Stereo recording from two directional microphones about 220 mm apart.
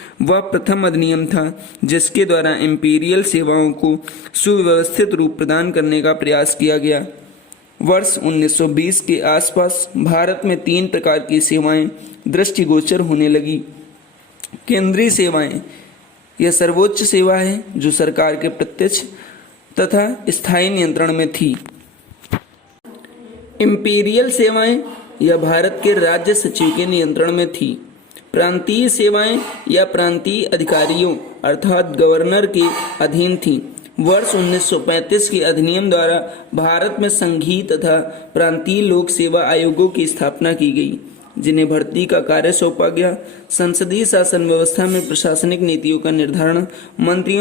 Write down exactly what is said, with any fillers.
वह प्रथम अधिनियम था जिसके द्वारा इंपीरियल सेवाओं को सुव्यवस्थित रूप प्रदान करने का प्रयास किया गया। वर्ष उन्नीस सौ बीस के आसपास भारत में तीन प्रकार की सेवाएं दृष्टिगोचर होने लगी। केंद्रीय सेवाएं, यह सर्वोच्च सेवा है जो सरकार के प्रत्यक्ष तथा स्थायी नियंत्रण में थी। इंपीरियल सेवाएं, यह भारत के राज्य सचिव के नियंत्रण में थी। प्रांतीय सेवाएं या प्रांतीय अधिकारियों अर्थात गवर्नर के अधीन थी। वर्ष उन्नीस सौ पैंतीस के अधिनियम द्वारा भारत में संघीय तथा प्रांतीय लोक सेवा आयोगों की स्थापना की गई, जिन्हें भर्ती का कार्य सौंपा गया। संसदीय शासन व्यवस्था में प्रशासनिक नीतियों का निर्धारण मंत्रियों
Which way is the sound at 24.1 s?
45° left (ahead or behind).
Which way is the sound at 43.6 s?
40° left (ahead or behind).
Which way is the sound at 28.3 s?
50° left (ahead or behind).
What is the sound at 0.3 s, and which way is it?
A man's voice, 55° left (ahead or behind).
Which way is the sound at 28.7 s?
70° left (ahead or behind).